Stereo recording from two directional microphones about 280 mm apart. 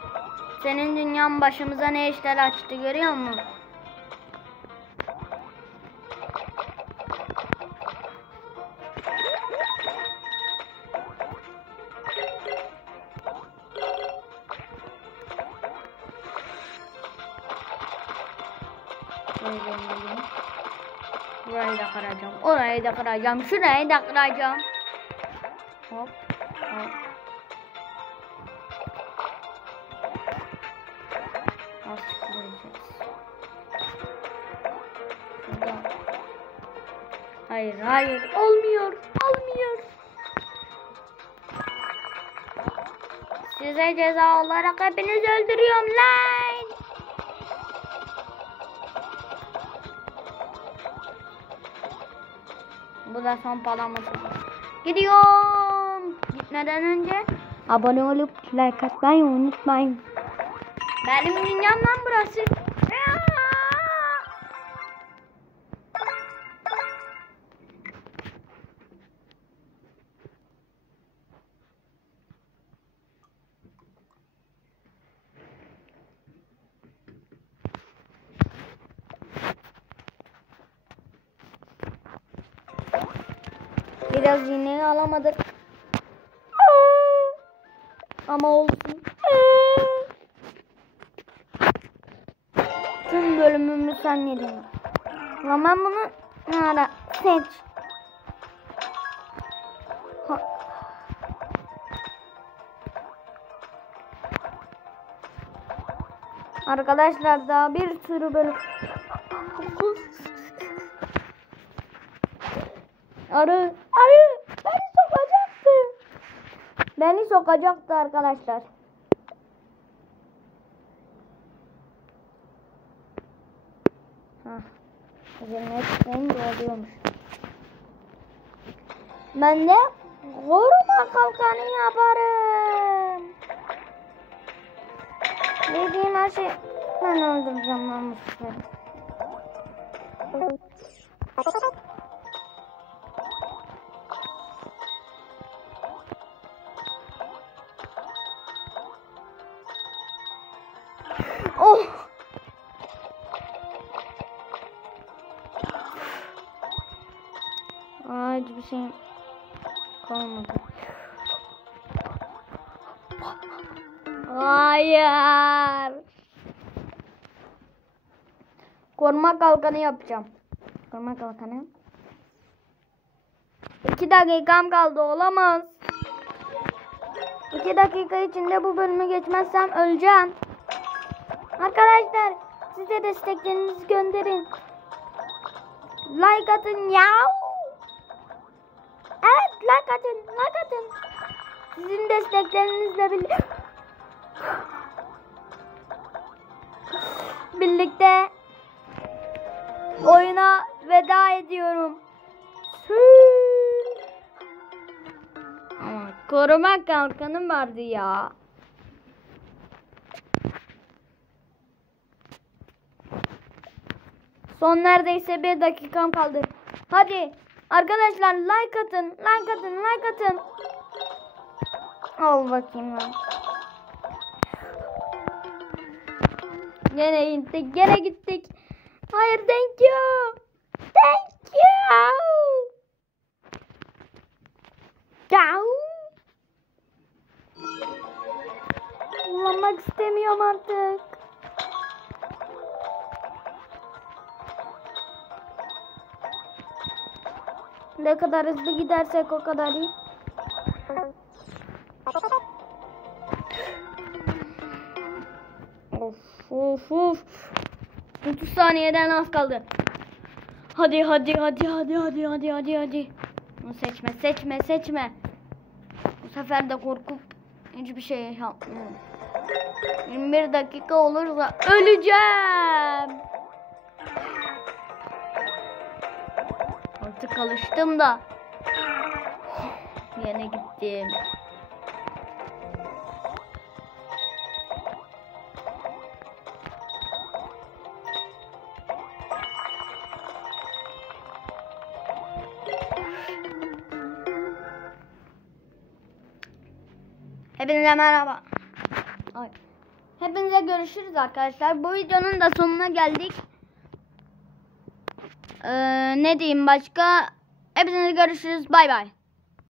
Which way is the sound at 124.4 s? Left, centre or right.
Centre.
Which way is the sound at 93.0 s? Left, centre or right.
Centre.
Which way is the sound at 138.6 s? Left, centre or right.
Centre.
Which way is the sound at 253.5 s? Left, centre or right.
Centre.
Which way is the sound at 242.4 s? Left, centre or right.
Centre.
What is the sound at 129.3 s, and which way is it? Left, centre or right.
A child's voice, centre.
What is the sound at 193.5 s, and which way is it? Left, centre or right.
Music, left.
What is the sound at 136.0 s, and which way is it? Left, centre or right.
A child's voice, centre.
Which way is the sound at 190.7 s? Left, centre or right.
Centre.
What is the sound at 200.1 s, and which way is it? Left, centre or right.
A woman's voice, centre.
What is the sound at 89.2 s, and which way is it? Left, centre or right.
Wail, centre.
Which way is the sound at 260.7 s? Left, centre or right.
Centre.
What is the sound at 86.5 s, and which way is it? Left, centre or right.
Dog, centre.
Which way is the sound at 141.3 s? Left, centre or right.
Centre.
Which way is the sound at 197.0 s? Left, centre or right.
Centre.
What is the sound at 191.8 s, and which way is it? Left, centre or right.
A child's voice, centre.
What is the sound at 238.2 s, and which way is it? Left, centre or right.
Music, left.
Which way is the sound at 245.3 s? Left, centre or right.
Centre.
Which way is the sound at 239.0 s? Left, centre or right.
Centre.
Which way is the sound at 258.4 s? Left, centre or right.
Centre.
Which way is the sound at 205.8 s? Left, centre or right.
Centre.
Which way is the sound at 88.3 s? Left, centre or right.
Centre.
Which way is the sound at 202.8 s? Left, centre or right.
Centre.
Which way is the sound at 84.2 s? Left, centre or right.
Centre.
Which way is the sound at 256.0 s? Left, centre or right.
Centre.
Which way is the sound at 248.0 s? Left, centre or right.
Centre.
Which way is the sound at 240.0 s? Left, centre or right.
Centre.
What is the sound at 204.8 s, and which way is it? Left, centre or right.
Music, left.